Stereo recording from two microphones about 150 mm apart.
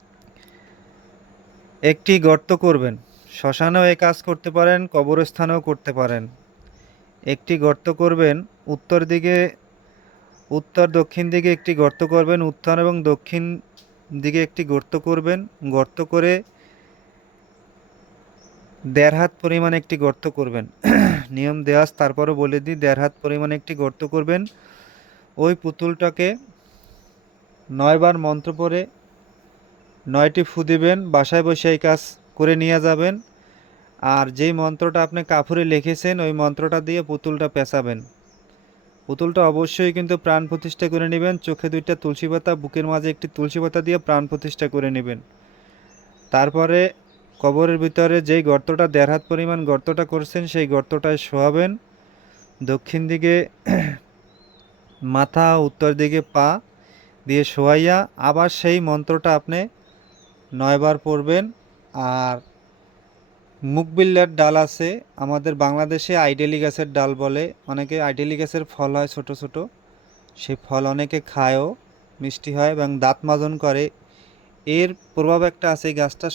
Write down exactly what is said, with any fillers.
একটি গর্ত করবেন। শ্মশানেও এই কাজ করতে পারেন, কবরস্থানেও করতে পারেন। একটি গর্ত করবেন, উত্তর দিকে উত্তর দক্ষিণ দিকে একটি গর্ত করবেন, উত্তর এবং দক্ষিণ দিকে একটি গর্ত করবেন। গর্ত করে দেড় হাত পরিমাণ একটি গর্ত করবেন। নিয়ম দেওয়া, তারপরও বলে দিই, দেড় হাত পরিমাণ একটি গর্ত করবেন। ওই পুতুলটাকে নয়বার মন্ত্র পড়ে নয়টি ফু দিবেন। বাসায় বসে এই কাজ করে নিয়ে যাবেন। আর যেই মন্ত্রটা আপনি কাপড়ে লিখেছেন ওই মন্ত্রটা দিয়ে পুতুলটা পেঁচাবেন। পুতুলটা অবশ্যই কিন্তু প্রাণ প্রতিষ্ঠা করে নেবেন। চোখে দুইটা তুলসী পাতা, বুকের মাঝে একটি তুলসী পাতা দিয়ে প্রাণ প্রতিষ্ঠা করে নেবেন। তারপরে কবরের ভিতরে যেই গর্তটা দেড় হাত পরিমাণ গর্তটা করছেন সেই গর্তটায় শোয়াবেন। দক্ষিণ দিকে মাথা, উত্তর দিকে পা দিয়ে শোয়াইয়া আবার সেই মন্ত্রটা আপনি নয়বার পড়বেন। আর মুকবিল্লার ডাল আছে, আমাদের বাংলাদেশে আইডেলি গাছের ডাল বলে, অনেকে আইডেলি গাছের ফল হয় ছোট ছোট, সেই ফল অনেকে খায়ও, মিষ্টি হয় এবং দাঁত মাজন করে। এর প্রভাব একটা আছে, এই গাছটা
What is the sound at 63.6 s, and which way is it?
A man's voice, 25° right (ahead or behind).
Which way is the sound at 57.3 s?
55° right (ahead or behind).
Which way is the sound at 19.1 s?
65° right (ahead or behind).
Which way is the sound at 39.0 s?
45° right (ahead or behind).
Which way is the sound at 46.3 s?
50° right (ahead or behind).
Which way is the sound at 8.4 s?
55° right (ahead or behind).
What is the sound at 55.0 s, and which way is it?
Speech, 55° right (ahead or behind).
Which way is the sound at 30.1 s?
45° right (ahead or behind).